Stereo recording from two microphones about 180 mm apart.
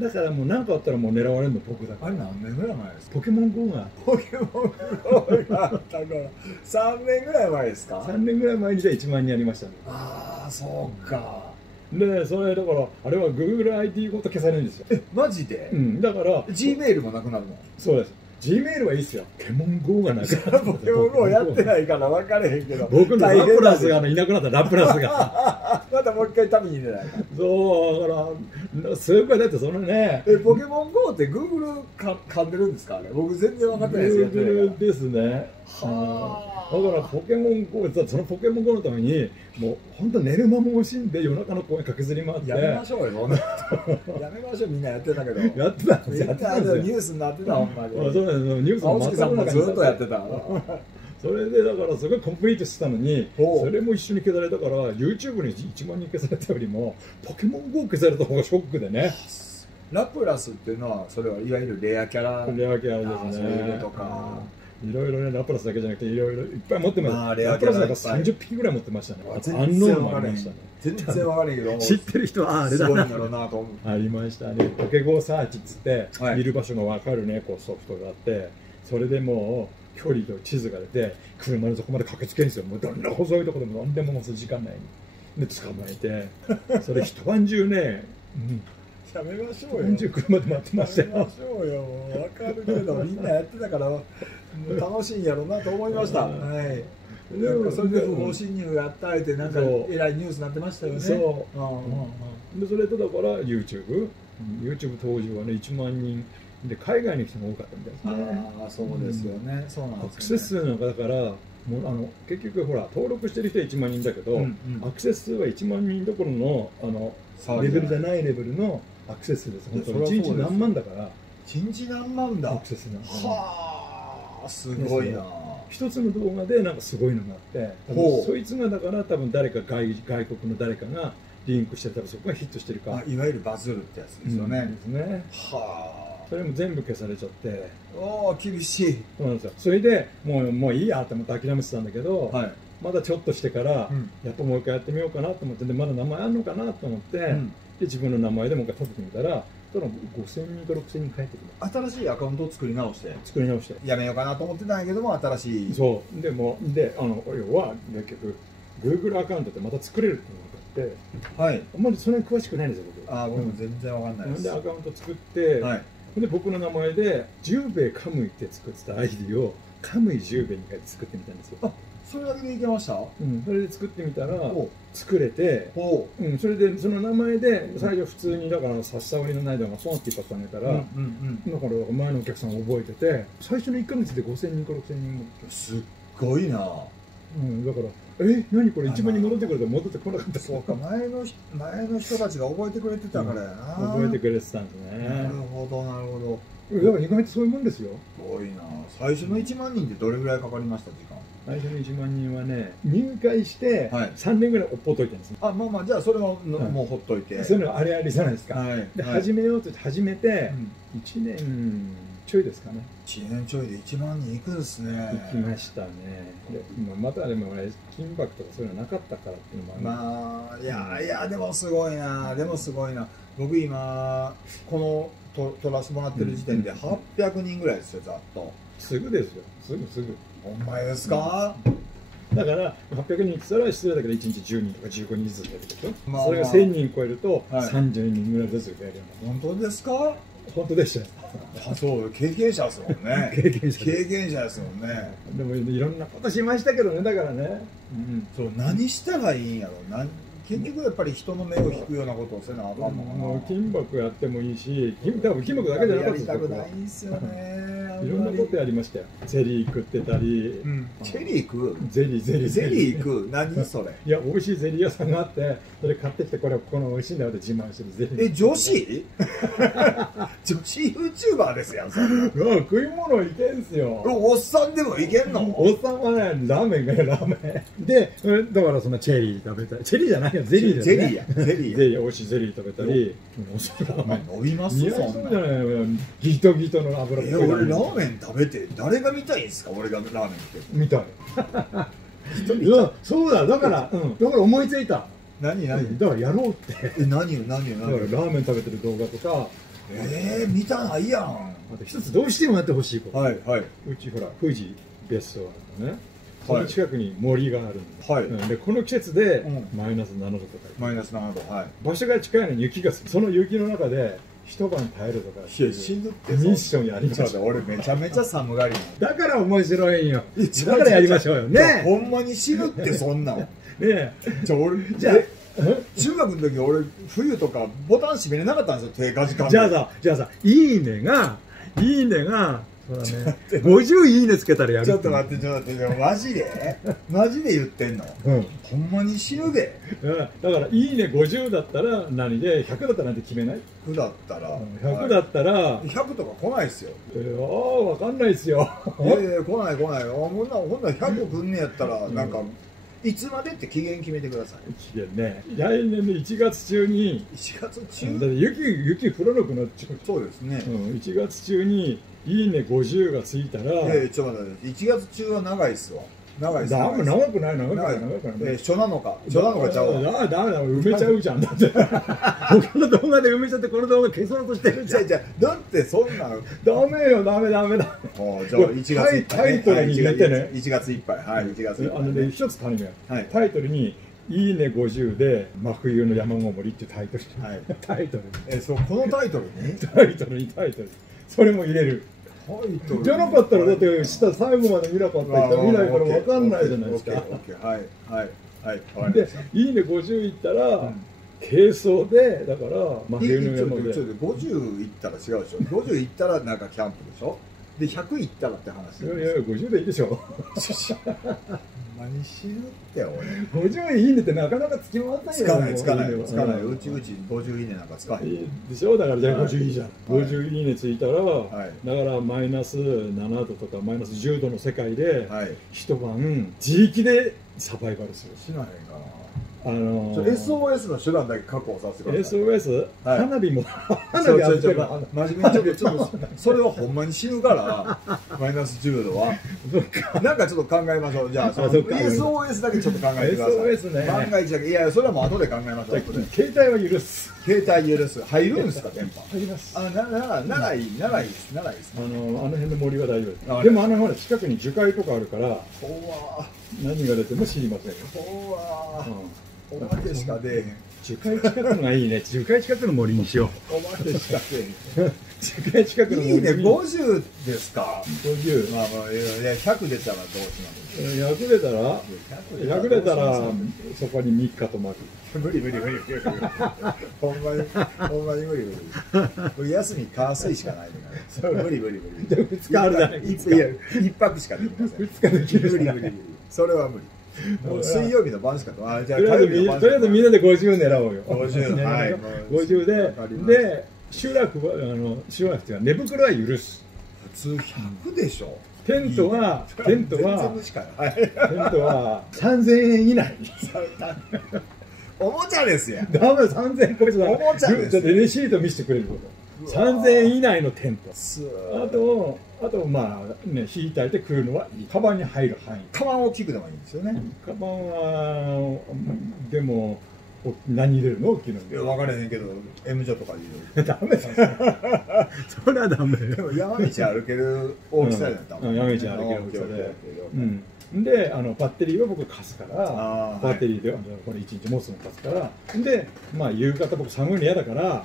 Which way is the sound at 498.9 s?
20° right (ahead or behind).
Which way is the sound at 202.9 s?
15° right (ahead or behind).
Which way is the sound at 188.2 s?
15° right (ahead or behind).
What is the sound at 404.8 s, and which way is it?
Speech, 20° left (ahead or behind).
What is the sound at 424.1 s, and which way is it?
A man's voice, 20° right (ahead or behind).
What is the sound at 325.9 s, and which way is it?
Speech, 15° left (ahead or behind).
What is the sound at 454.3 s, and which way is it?
Speech, 10° right (ahead or behind).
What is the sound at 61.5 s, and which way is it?
Speech, 15° left (ahead or behind).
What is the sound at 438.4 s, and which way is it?
Speech, 15° left (ahead or behind).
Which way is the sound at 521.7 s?
15° left (ahead or behind).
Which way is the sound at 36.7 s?
15° right (ahead or behind).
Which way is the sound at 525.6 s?
15° right (ahead or behind).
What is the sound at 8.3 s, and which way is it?
A man's voice, 15° right (ahead or behind).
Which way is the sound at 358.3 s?
15° right (ahead or behind).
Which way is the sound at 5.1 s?
15° left (ahead or behind).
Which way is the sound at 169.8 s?
15° right (ahead or behind).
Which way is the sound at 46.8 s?
20° left (ahead or behind).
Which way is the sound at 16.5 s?
15° left (ahead or behind).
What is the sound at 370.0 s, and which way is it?
Speech, 20° right (ahead or behind).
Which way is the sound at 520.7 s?
15° right (ahead or behind).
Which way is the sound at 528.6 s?
20° right (ahead or behind).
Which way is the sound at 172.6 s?
15° left (ahead or behind).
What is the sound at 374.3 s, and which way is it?
Speech, 20° right (ahead or behind).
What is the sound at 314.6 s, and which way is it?
Speech, 15° right (ahead or behind).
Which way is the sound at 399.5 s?
20° right (ahead or behind).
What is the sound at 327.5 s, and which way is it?
Speech, 15° left (ahead or behind).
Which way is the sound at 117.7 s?
20° right (ahead or behind).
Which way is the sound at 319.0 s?
15° right (ahead or behind).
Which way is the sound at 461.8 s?
20° right (ahead or behind).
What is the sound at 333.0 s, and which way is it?
Speech, 15° left (ahead or behind).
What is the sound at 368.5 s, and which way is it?
Speech, 15° left (ahead or behind).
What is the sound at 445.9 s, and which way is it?
Speech, 15° right (ahead or behind).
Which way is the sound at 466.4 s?
15° left (ahead or behind).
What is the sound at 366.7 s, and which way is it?
Speech, 20° right (ahead or behind).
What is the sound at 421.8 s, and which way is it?
A man's voice, 25° right (ahead or behind).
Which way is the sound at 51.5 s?
20° right (ahead or behind).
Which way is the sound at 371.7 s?
15° left (ahead or behind).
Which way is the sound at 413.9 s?
15° right (ahead or behind).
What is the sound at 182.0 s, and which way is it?
A man's voice, 20° right (ahead or behind).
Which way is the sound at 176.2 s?
15° right (ahead or behind).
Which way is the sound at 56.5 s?
15° right (ahead or behind).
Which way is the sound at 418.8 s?
20° right (ahead or behind).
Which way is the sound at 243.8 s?
15° left (ahead or behind).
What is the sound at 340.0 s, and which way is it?
Speech, 20° right (ahead or behind).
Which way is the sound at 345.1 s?
15° right (ahead or behind).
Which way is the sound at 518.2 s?
20° right (ahead or behind).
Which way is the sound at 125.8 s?
20° right (ahead or behind).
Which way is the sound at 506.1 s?
15° right (ahead or behind).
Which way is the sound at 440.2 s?
15° left (ahead or behind).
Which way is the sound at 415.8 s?
15° left (ahead or behind).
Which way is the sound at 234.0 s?
15° right (ahead or behind).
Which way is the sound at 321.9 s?
20° left (ahead or behind).